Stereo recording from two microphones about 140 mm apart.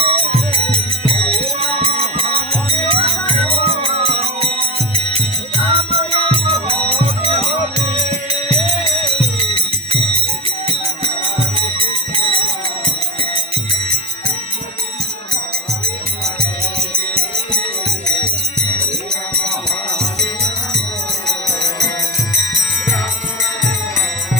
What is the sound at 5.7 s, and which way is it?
Music, 40° right (ahead or behind).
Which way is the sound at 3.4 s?
45° right (ahead or behind).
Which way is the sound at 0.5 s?
45° right (ahead or behind).